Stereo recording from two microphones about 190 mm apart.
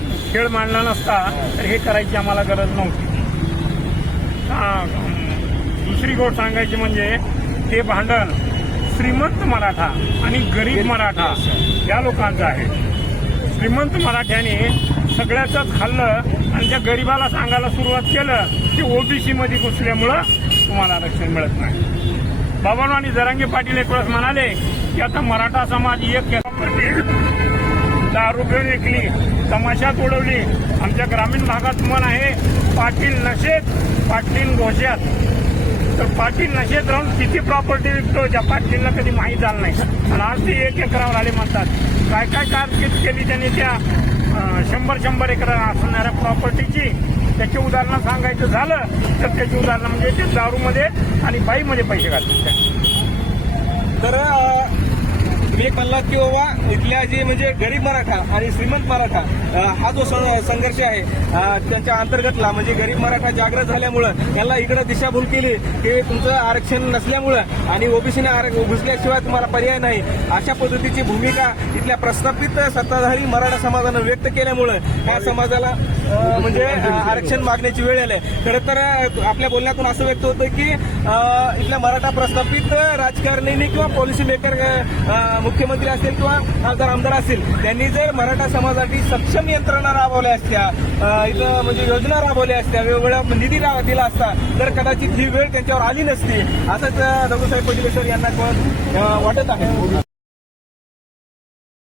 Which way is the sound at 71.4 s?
25° right (ahead or behind).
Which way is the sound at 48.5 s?
5° left (ahead or behind).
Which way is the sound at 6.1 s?
5° left (ahead or behind).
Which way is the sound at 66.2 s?
25° right (ahead or behind).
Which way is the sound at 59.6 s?
35° right (ahead or behind).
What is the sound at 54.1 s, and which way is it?
Speech, 35° right (ahead or behind).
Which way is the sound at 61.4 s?
25° right (ahead or behind).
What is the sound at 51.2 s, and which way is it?
Speech, 15° left (ahead or behind).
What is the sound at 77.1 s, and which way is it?
Speech, 25° right (ahead or behind).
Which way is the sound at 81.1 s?
25° right (ahead or behind).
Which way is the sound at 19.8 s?
Centre (ahead or behind).